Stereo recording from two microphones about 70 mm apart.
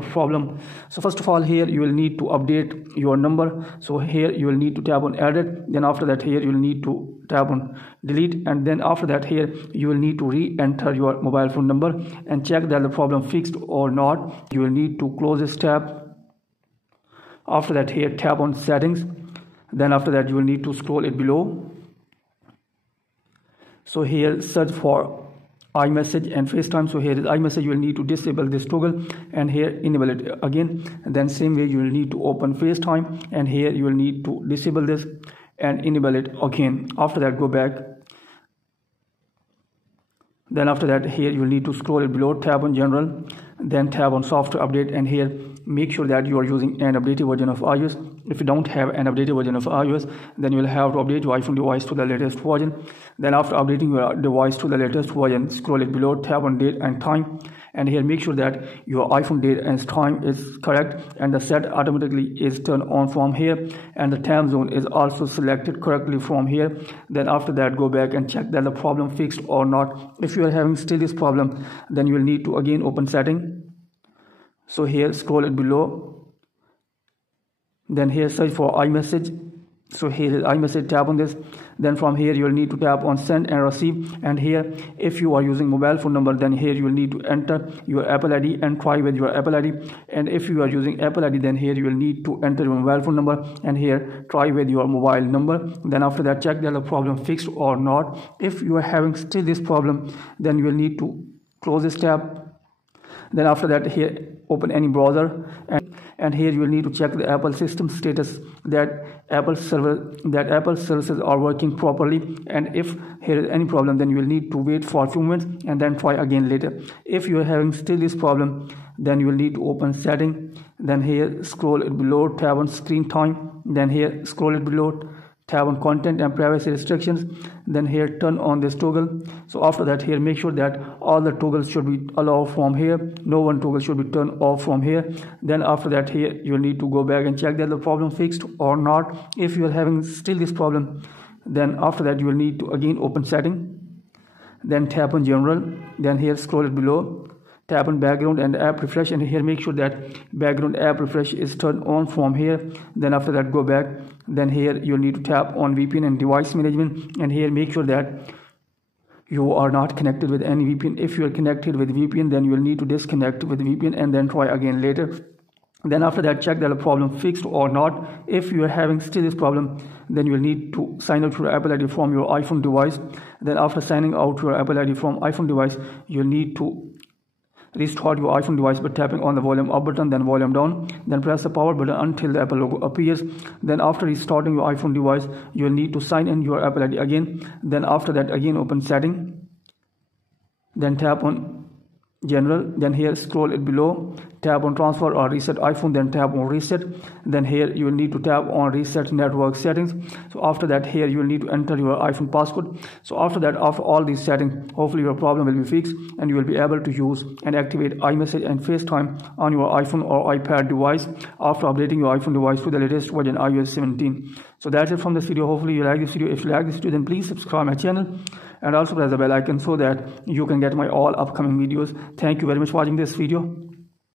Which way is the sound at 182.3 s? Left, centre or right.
Left.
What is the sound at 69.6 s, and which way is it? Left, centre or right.
A man's voice, left.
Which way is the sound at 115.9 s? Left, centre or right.
Left.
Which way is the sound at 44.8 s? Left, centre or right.
Left.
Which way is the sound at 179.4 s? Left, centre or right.
Left.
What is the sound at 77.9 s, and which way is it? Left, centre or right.
A man's voice, left.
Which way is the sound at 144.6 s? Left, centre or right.
Left.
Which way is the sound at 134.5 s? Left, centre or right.
Left.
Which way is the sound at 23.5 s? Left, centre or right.
Left.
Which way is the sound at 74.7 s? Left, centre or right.
Left.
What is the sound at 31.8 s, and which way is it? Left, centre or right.
A man's voice, left.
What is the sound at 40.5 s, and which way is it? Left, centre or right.
A man's voice, left.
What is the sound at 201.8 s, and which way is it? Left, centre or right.
A man's voice, left.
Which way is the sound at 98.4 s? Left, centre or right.
Left.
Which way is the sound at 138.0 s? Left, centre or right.
Left.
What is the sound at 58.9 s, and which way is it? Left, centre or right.
Speech, left.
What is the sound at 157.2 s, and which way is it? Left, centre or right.
A man's voice, left.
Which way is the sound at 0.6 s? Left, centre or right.
Left.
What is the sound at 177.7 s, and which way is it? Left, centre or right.
A man's voice, left.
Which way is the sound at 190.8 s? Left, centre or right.
Left.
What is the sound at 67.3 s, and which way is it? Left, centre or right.
A man's voice, left.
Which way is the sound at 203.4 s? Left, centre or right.
Left.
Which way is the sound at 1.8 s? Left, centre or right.
Left.